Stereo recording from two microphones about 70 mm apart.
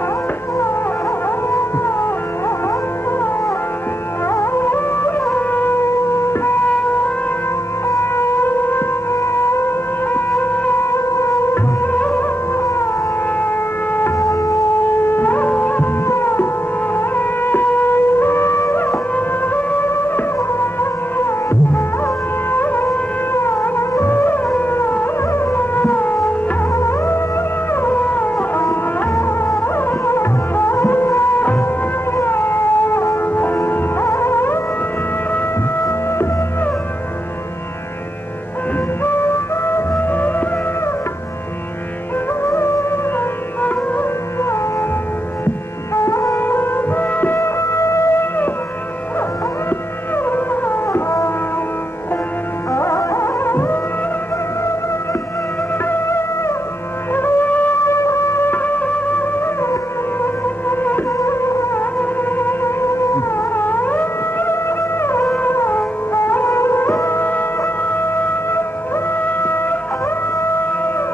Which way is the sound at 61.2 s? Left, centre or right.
Left.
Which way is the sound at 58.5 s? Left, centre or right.
Left.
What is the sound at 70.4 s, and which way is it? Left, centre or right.
Music, left.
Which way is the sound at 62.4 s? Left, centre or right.
Left.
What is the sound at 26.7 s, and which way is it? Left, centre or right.
Music, left.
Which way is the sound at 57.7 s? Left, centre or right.
Left.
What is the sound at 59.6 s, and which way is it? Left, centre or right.
Wind instrument, left.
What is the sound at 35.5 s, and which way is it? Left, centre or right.
Music, left.